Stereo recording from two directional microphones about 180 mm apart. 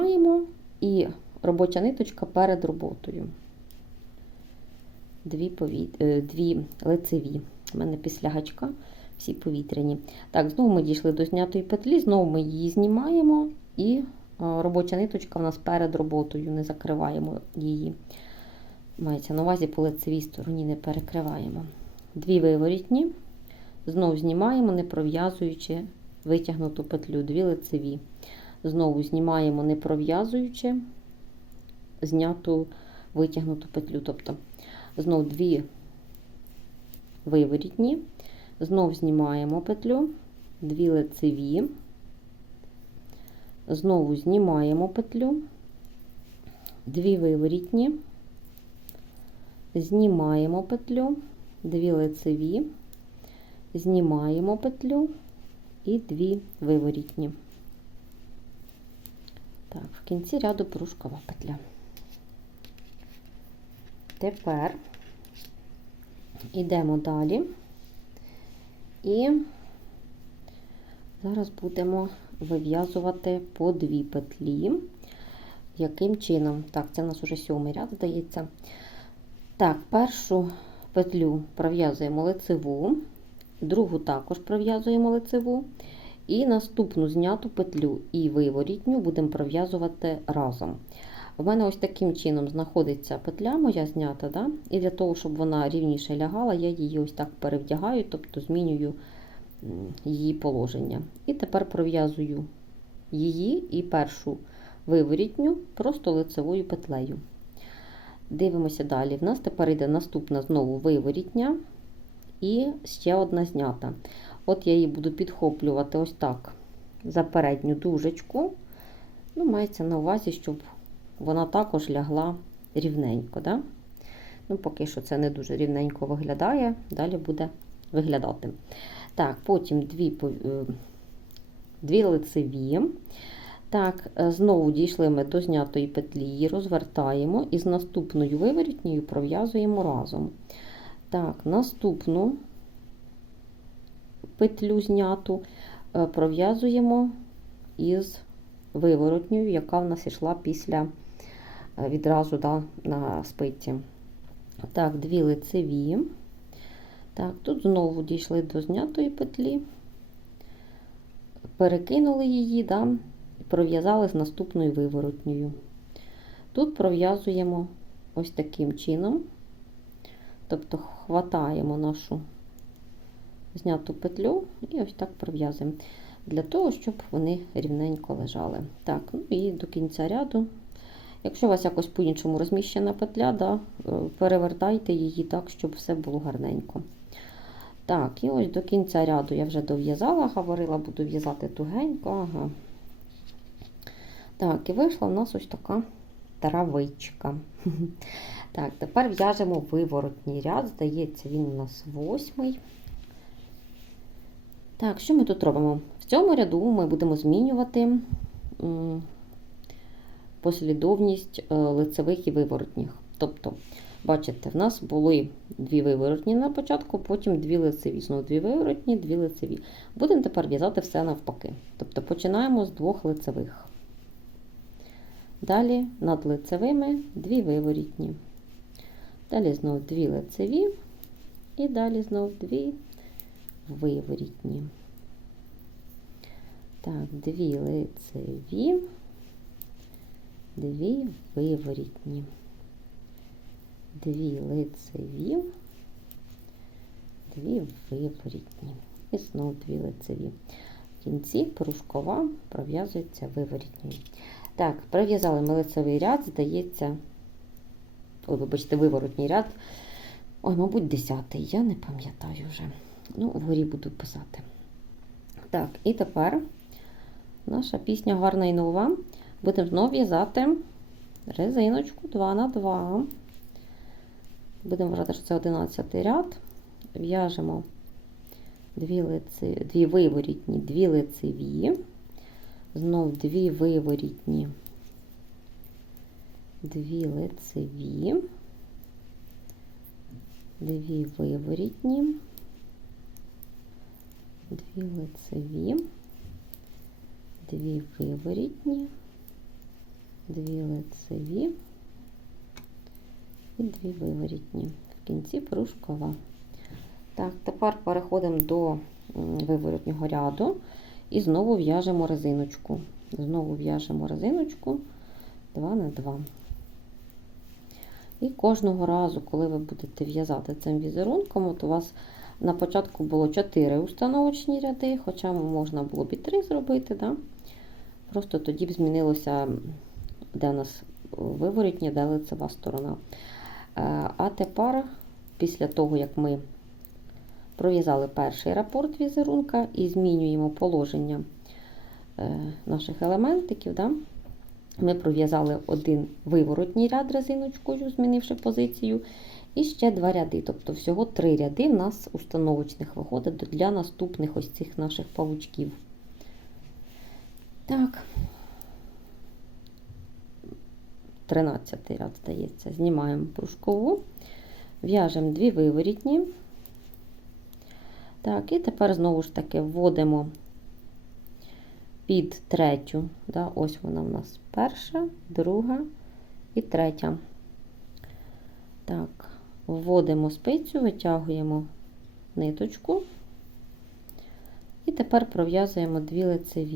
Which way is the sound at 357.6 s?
25° right (ahead or behind).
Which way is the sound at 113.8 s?
25° right (ahead or behind).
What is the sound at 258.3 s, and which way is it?
Speech, 20° right (ahead or behind).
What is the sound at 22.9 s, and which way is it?
Speech, 30° right (ahead or behind).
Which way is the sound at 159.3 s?
25° right (ahead or behind).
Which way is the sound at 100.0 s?
25° right (ahead or behind).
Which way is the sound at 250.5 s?
25° right (ahead or behind).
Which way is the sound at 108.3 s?
25° right (ahead or behind).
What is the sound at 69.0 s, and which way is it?
Speech, 20° right (ahead or behind).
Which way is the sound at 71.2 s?
30° right (ahead or behind).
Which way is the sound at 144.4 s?
25° right (ahead or behind).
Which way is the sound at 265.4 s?
20° right (ahead or behind).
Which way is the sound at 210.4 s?
30° right (ahead or behind).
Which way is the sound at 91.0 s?
30° right (ahead or behind).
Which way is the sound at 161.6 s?
25° right (ahead or behind).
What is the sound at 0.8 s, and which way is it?
Speech, 30° right (ahead or behind).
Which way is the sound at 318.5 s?
30° right (ahead or behind).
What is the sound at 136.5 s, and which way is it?
Speech, 30° right (ahead or behind).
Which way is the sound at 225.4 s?
30° right (ahead or behind).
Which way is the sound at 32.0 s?
25° right (ahead or behind).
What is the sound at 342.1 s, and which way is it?
Speech, 30° right (ahead or behind).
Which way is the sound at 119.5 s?
20° right (ahead or behind).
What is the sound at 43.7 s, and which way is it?
Speech, 30° right (ahead or behind).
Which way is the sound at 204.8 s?
30° right (ahead or behind).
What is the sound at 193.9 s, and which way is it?
Speech, 25° right (ahead or behind).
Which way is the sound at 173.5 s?
25° right (ahead or behind).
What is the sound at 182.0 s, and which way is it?
Speech, 30° right (ahead or behind).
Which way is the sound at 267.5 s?
30° right (ahead or behind).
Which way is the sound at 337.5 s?
30° right (ahead or behind).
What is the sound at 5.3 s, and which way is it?
A woman's voice, 30° right (ahead or behind).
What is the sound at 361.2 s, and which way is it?
Speech, 25° right (ahead or behind).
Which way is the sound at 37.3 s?
30° right (ahead or behind).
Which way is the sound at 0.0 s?
30° right (ahead or behind).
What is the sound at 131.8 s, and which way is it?
Speech, 25° right (ahead or behind).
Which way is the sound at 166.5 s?
25° right (ahead or behind).